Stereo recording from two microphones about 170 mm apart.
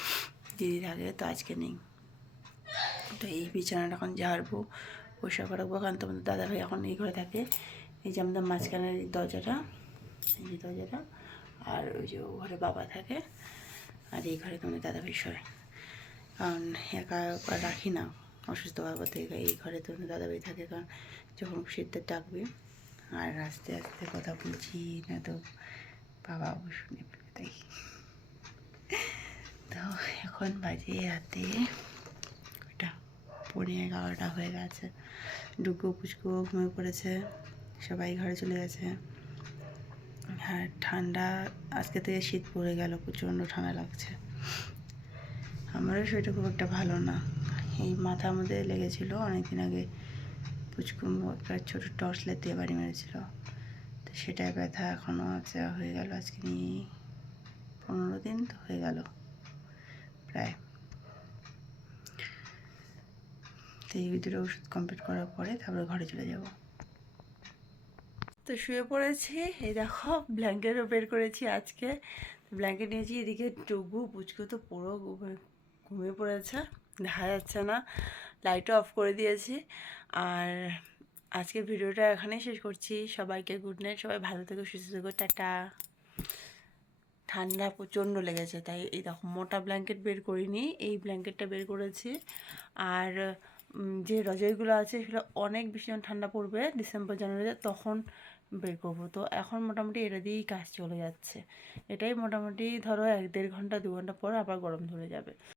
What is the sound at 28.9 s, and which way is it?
Speech, 5° right (ahead or behind).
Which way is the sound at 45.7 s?
Centre (ahead or behind).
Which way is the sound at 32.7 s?
30° right (ahead or behind).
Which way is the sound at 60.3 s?
Centre (ahead or behind).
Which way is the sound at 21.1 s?
Centre (ahead or behind).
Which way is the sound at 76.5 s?
5° right (ahead or behind).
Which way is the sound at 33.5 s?
25° right (ahead or behind).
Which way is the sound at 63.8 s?
5° right (ahead or behind).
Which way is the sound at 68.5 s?
10° right (ahead or behind).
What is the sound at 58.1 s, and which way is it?
Speech, centre (ahead or behind).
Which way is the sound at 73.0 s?
15° left (ahead or behind).